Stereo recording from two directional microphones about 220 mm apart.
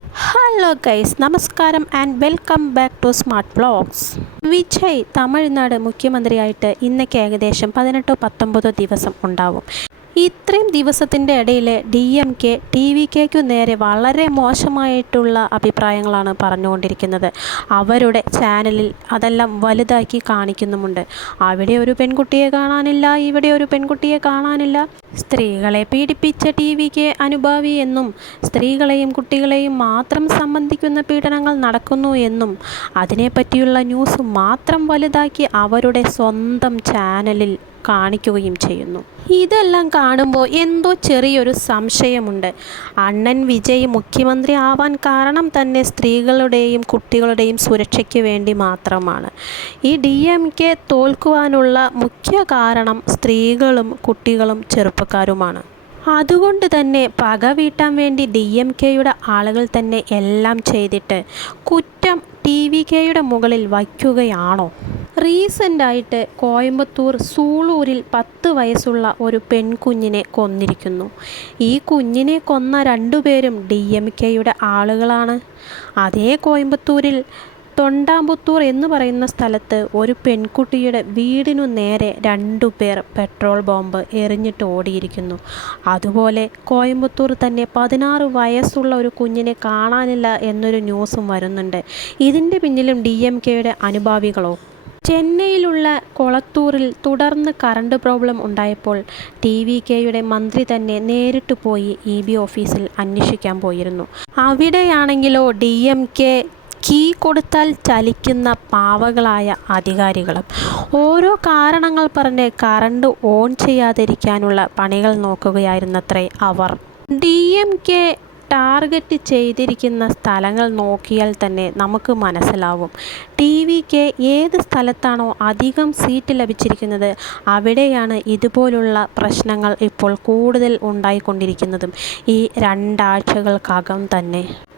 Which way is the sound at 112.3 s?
45° right (ahead or behind).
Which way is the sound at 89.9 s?
40° right (ahead or behind).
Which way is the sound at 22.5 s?
45° right (ahead or behind).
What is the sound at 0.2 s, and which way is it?
A woman's voice, 50° right (ahead or behind).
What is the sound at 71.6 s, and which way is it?
Speech, 40° right (ahead or behind).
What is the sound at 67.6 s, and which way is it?
Speech, 35° right (ahead or behind).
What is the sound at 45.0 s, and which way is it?
A woman's voice, 50° right (ahead or behind).